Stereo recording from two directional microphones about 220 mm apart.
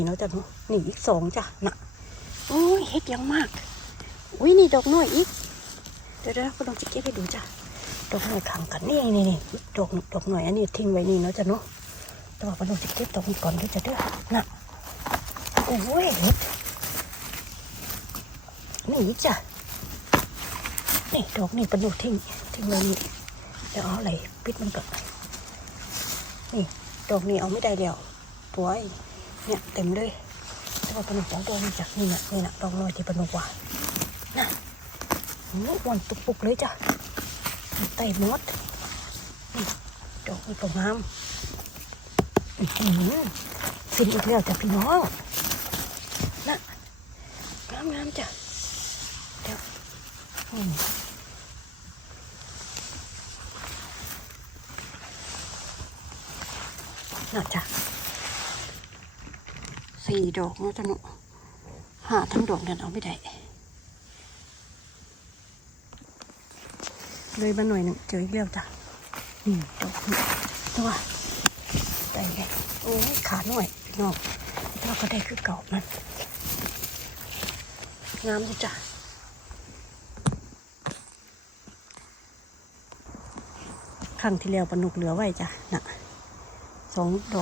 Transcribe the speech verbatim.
เนาะจ้ะเนาะนี่อีกสองจ้ะน่ะโอ้ยเฮ็ดยังมากอุ้ยนี่ดอกน้อยอีกเดี๋ยวๆก็ลองจะเก็บให้ดูจ้ะดอกน้อยขังกันนี่นี่นี่ดอกดอกน้อยอันนี้ทิ้งไว้นี่เนาะจ้ะเนาะแต่ว่าก็ลองจะเก็บดอกนี้ก่อนด้วยจ้ะเด้อน่ะโอ้ยนี่อีกจ้ะนี่ดอกนี่เป็นดอกทิ้งทิ้งไว้นี่เดี๋ยวเอาอะไรปิดมันก่อนนี่ดอกนี้เอาไม่ได้แล้วตัวไอ้เนี่ยเต็มเลยแต่ว่าปนุกของตัวนี้จ้ะนี่นะนี่นะดอกน้อยที่ปนุกว่าน่ะนี่วันตุกปุกเลยจ้ะไต่มดนี่ดอกนี้ก็งามฟินอีกแล้วจ้ะพี่น้องน่ะงามงามจ้ะเดี๋ยวนี่น่ะจ้ะสี่ดอกเนาะจ้ะหนูหาทั้งดอกนั้นเอาไม่ได้เลยมาหน่อยหนึ่งเจออีกแล้วจ้ะนี่ดอกนี้ตัวได้ไงโอ้ยขาหน่อยพี่น้องเราก็ได้คือเก่ามันงามจ้ะครั้งที่แล้วปนุกเหลือไว้จ้ะน่ะสองดอก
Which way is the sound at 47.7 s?
5° left (ahead or behind).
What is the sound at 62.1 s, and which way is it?
Speech, 5° right (ahead or behind).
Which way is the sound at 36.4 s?
10° left (ahead or behind).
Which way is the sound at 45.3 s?
20° left (ahead or behind).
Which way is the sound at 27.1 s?
10° left (ahead or behind).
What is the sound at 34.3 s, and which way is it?
Speech, 15° left (ahead or behind).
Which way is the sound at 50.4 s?
20° left (ahead or behind).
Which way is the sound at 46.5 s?
15° left (ahead or behind).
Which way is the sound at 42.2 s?
20° left (ahead or behind).